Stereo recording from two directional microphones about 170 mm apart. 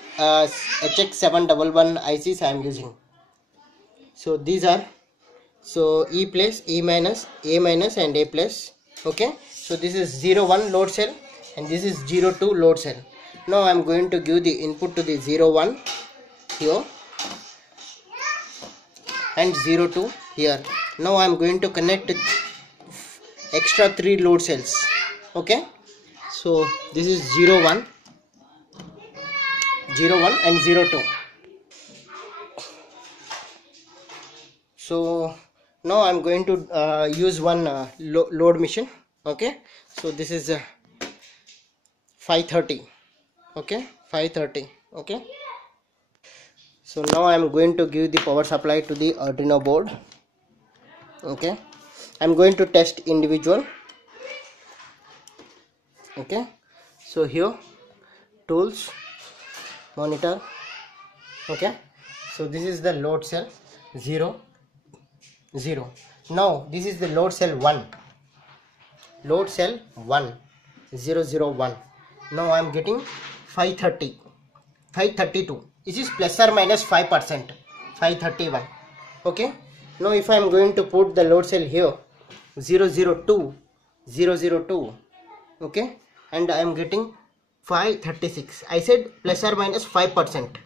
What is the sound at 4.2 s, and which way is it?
Speech, 5° right (ahead or behind).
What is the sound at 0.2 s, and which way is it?
Speech, centre (ahead or behind).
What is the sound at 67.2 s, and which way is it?
Speech, 15° right (ahead or behind).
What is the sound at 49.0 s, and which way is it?
Speech, 25° right (ahead or behind).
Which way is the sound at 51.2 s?
25° right (ahead or behind).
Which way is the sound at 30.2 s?
5° left (ahead or behind).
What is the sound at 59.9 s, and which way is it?
Speech, 15° right (ahead or behind).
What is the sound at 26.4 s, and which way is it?
A child's voice, 40° left (ahead or behind).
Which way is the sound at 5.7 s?
10° left (ahead or behind).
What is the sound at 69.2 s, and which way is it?
Speech, 5° right (ahead or behind).